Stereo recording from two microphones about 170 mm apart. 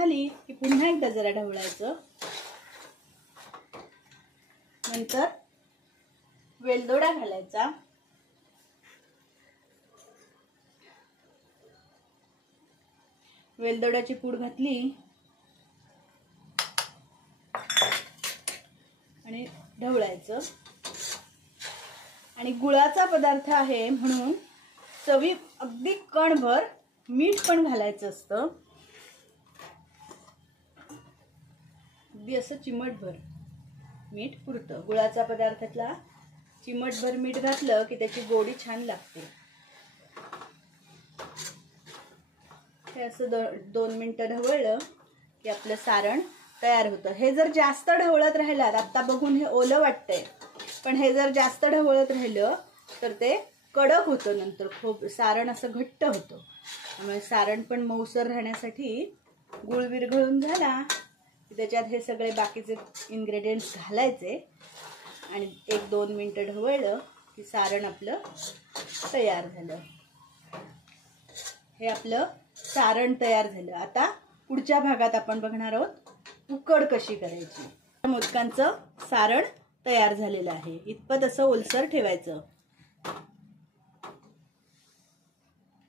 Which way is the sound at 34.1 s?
40° right (ahead or behind).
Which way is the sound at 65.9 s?
50° right (ahead or behind).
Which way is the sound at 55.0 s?
55° right (ahead or behind).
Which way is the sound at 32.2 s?
45° right (ahead or behind).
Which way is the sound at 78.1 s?
40° right (ahead or behind).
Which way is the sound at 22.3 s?
40° right (ahead or behind).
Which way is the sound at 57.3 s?
60° right (ahead or behind).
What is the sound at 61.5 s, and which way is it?
Speech, 50° right (ahead or behind).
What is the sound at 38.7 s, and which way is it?
A woman's voice, 45° right (ahead or behind).